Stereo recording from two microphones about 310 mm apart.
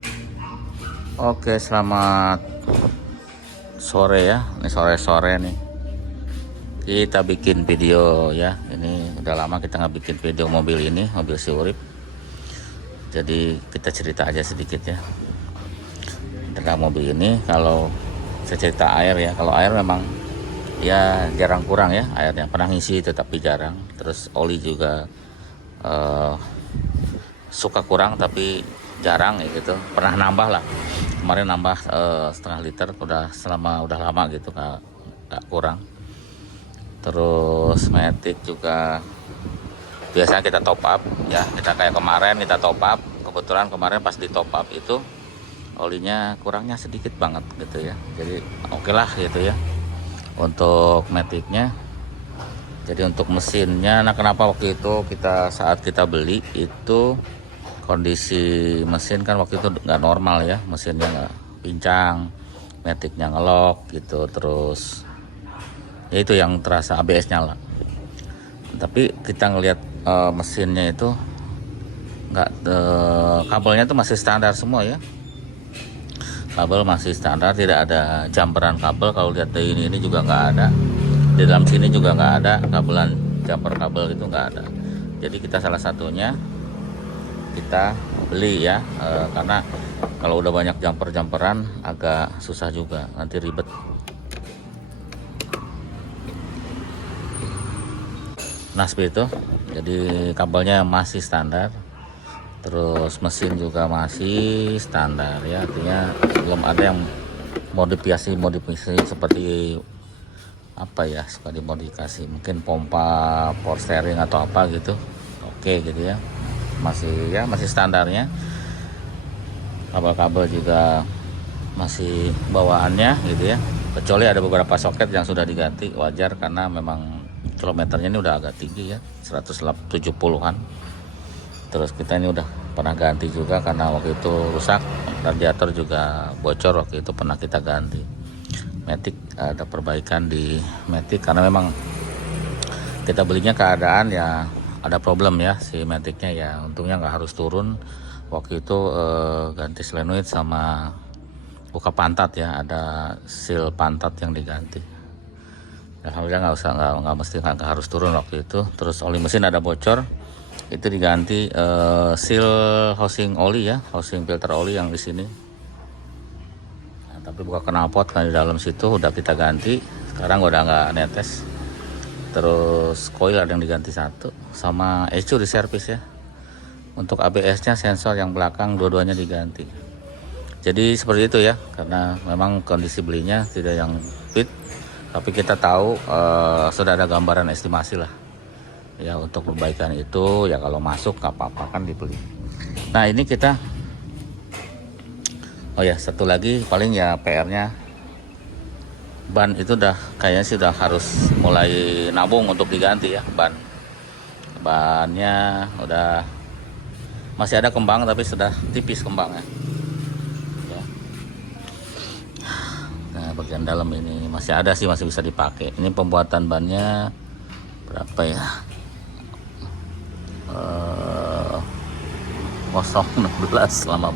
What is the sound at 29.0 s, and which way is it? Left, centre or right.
A man's voice, right.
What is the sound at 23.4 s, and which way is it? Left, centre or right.
Speech, centre.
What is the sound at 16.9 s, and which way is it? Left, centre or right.
Speech, right.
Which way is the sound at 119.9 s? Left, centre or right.
Right.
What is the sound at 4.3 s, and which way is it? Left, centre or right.
Speech, centre.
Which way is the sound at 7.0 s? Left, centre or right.
Right.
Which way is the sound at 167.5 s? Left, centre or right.
Centre.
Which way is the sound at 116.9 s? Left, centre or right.
Centre.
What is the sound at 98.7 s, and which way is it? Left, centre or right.
Speech, centre.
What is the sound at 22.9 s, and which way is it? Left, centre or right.
Speech, right.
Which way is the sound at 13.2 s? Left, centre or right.
Right.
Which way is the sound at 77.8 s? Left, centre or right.
Right.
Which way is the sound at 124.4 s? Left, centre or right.
Right.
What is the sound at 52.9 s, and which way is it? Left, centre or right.
Speech, right.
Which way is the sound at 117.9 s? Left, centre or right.
Right.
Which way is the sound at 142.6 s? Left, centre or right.
Right.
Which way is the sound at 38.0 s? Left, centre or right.
Right.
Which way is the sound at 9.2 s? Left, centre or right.
Centre.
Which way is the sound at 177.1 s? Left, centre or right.
Right.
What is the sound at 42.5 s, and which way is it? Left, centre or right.
Speech, centre.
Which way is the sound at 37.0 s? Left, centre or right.
Right.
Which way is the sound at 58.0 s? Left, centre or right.
Right.